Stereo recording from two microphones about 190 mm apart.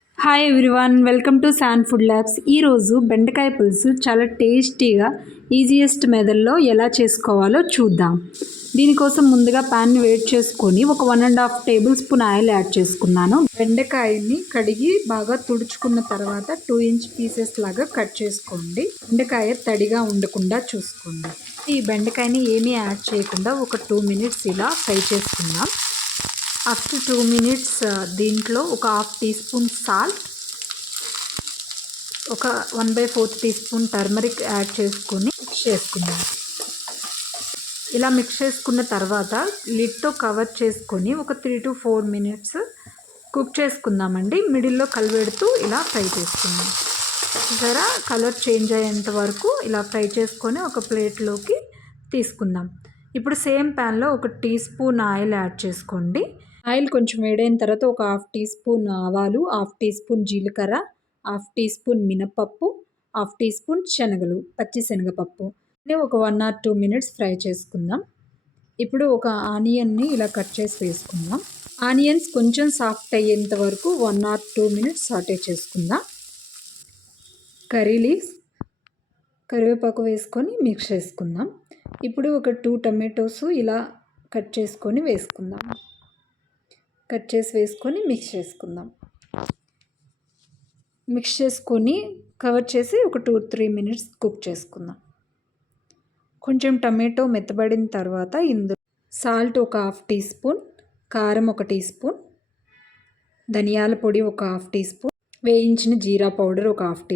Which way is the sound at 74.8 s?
5° left (ahead or behind).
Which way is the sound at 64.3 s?
5° left (ahead or behind).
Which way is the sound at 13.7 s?
5° right (ahead or behind).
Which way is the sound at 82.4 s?
Centre (ahead or behind).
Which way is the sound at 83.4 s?
15° right (ahead or behind).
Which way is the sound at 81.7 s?
20° right (ahead or behind).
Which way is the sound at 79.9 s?
5° left (ahead or behind).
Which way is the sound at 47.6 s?
5° right (ahead or behind).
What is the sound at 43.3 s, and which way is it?
Speech, 10° right (ahead or behind).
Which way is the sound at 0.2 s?
5° left (ahead or behind).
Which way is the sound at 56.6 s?
5° left (ahead or behind).